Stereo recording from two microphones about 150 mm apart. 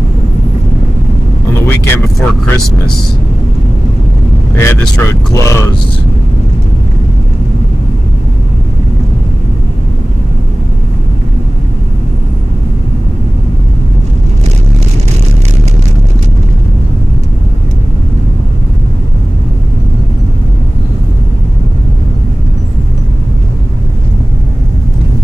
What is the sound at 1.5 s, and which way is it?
Vehicle, 15° left (ahead or behind).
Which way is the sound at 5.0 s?
20° left (ahead or behind).